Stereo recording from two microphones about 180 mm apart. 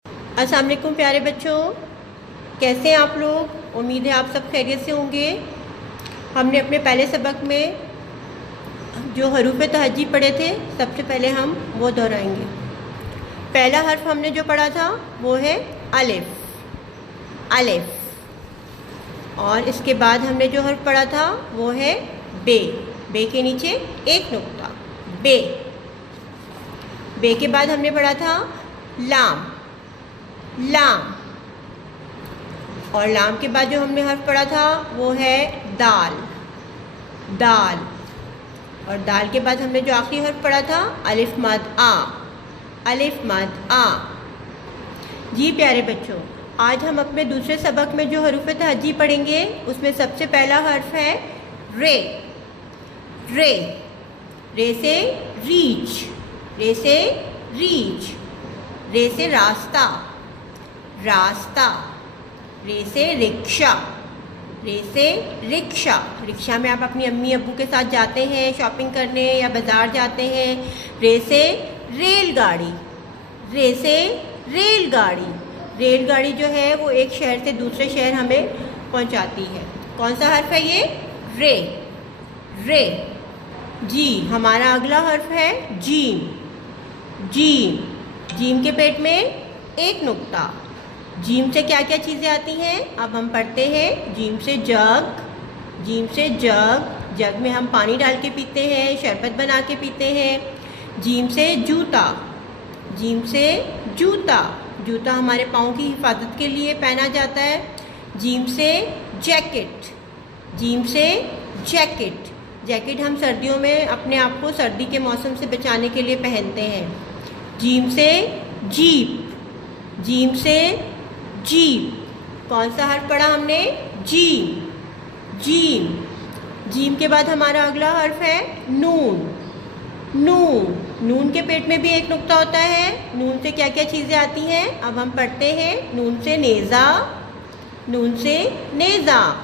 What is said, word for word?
अस्सलाम वालेकुम प्यारे बच्चों, कैसे हैं आप लोग। उम्मीद है आप सब खैरियत से होंगे। हमने अपने पहले सबक में जो हरूफ तहज्जी पढ़े थे, सबसे पहले हम वो दोहराएंगे। पहला हर्फ हमने जो पढ़ा था वो है अलिफ, अलिफ। और इसके बाद हमने जो हर्फ पढ़ा था वो है बे, बे के नीचे एक नुक्ता, बे। बे के बाद हमने पढ़ा था लाम, लाम। और लाम के बाद जो हमने हर्फ पढ़ा था वो है दाल, दाल। और दाल के बाद हमने जो आखिरी हर्फ पढ़ा था अलिफ मद आ, अलिफ मद आ। जी प्यारे बच्चों, आज हम अपने दूसरे सबक में जो हरूफ तहज्जी पढ़ेंगे उसमें सबसे पहला हर्फ है रे, रे। रे से रीच, रे से रीच। रे से रास्ता, रास्ता। रे से रिक्शा, रे से रिक्शा। रिक्शा में आप अपनी अम्मी अब्बू के साथ जाते हैं शॉपिंग करने या बाज़ार जाते हैं। रे से रेलगाड़ी, रे से रेलगाड़ी। रेलगाड़ी जो है वो एक शहर से दूसरे शहर हमें पहुंचाती है। कौन सा हर्फ है ये? रे, रे। जी हमारा अगला हर्फ है जीम, जीम। जीम के पेट में एक नुक्ता। जीम से क्या क्या चीज़ें आती हैं अब हम पढ़ते हैं। जीम से जग, जीम से जग। जग में हम पानी डाल के पीते हैं, शरबत बना के पीते हैं। जीम से जूता, जीम से जूता। जूता हमारे पाँव की हिफाजत के लिए पहना जाता है। जीम से जैकेट, जीम से जैकेट। जैकेट हम सर्दियों में अपने आप को सर्दी के मौसम से बचाने के लिए पहनते हैं। जीम से जीप, जीम से जीप। कौन सा हर्फ पढ़ा हमने? Gym, gym. जीम के बाद हमारा अगला हर्फ है नून, नून। नून के पेट में भी एक नुक्ता होता है। नून से क्या क्या चीज़ें आती हैं अब हम पढ़ते हैं। नून से नेज़ा, नून से नेज़ा।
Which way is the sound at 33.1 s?
65° left (ahead or behind).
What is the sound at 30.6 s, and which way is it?
A woman's voice, 65° left (ahead or behind).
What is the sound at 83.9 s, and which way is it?
A woman's voice, 65° left (ahead or behind).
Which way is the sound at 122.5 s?
65° left (ahead or behind).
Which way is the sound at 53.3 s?
70° left (ahead or behind).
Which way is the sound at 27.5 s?
65° left (ahead or behind).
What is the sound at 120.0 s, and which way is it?
A woman's voice, 70° left (ahead or behind).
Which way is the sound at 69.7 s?
65° left (ahead or behind).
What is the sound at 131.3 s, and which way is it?
A woman's voice, 75° left (ahead or behind).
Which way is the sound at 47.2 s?
75° left (ahead or behind).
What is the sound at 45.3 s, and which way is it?
A woman's voice, 70° left (ahead or behind).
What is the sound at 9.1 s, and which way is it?
A woman's voice, 70° left (ahead or behind).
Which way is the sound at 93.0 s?
75° left (ahead or behind).